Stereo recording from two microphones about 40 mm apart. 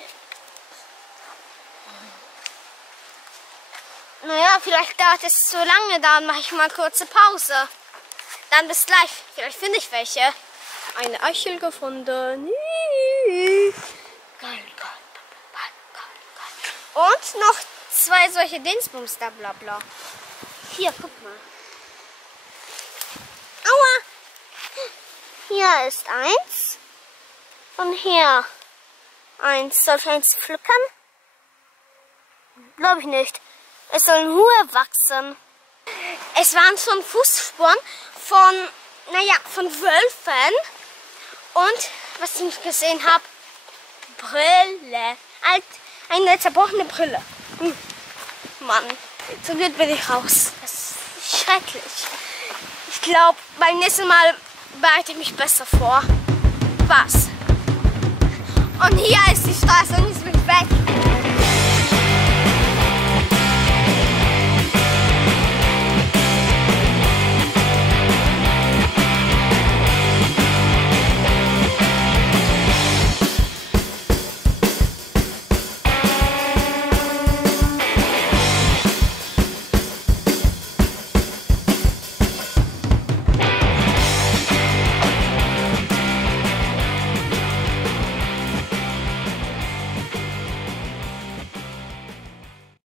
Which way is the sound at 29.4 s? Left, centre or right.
Left.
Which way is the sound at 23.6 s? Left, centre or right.
Centre.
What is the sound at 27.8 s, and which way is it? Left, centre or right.
A child's voice, left.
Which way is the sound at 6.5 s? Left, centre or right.
Centre.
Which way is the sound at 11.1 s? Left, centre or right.
Centre.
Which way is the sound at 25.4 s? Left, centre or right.
Centre.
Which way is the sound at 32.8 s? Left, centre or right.
Left.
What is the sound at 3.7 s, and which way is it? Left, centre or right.
Speech, left.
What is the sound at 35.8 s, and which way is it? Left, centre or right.
A woman's voice, centre.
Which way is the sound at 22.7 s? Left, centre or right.
Centre.